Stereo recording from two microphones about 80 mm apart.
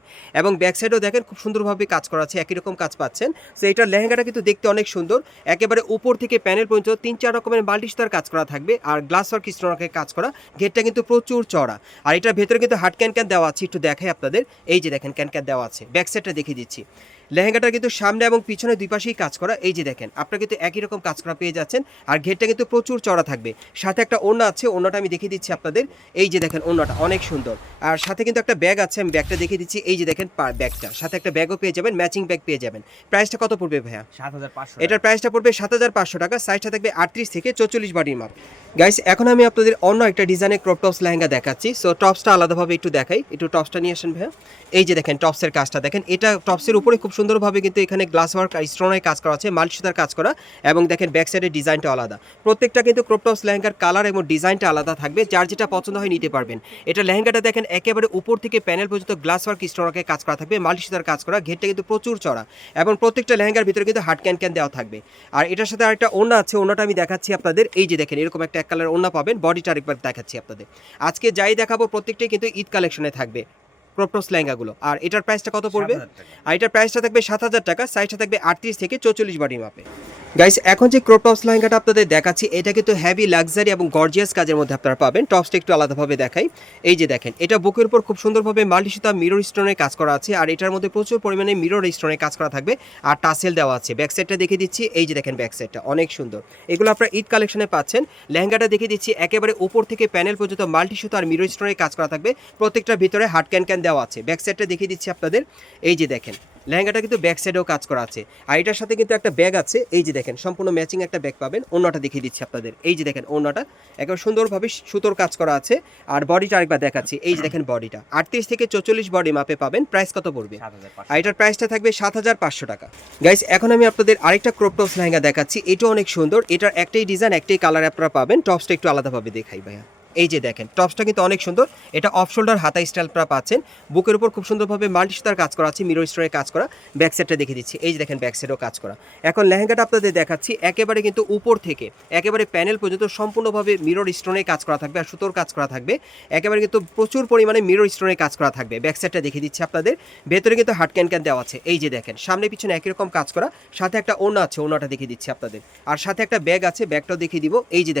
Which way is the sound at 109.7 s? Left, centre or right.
Left.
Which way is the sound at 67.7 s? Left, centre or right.
Centre.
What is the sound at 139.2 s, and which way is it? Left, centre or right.
Speech, right.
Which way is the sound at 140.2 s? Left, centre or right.
Centre.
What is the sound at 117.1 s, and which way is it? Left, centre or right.
Speech, centre.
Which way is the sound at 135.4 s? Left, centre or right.
Centre.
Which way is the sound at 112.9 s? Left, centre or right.
Centre.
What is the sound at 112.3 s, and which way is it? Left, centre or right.
Speech, centre.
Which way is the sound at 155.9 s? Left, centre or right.
Centre.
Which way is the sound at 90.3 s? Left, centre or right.
Centre.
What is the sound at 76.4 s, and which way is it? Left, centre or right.
Speech, centre.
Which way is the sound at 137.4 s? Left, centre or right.
Centre.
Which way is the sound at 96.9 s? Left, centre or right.
Right.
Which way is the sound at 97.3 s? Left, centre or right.
Centre.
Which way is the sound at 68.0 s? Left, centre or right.
Centre.